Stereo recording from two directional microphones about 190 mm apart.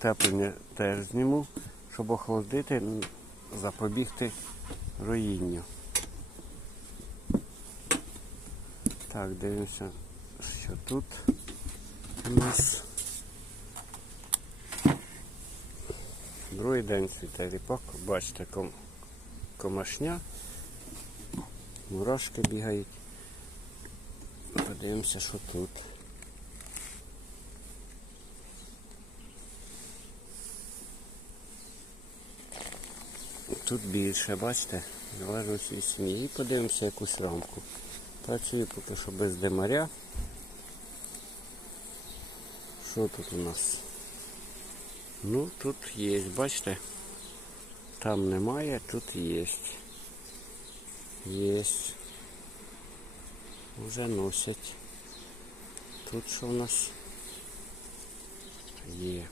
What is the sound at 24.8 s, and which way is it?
Speech, 25° left (ahead or behind).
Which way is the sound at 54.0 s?
25° left (ahead or behind).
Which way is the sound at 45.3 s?
5° left (ahead or behind).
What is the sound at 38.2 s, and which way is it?
Speech, 20° left (ahead or behind).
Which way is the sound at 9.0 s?
15° left (ahead or behind).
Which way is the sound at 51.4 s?
20° left (ahead or behind).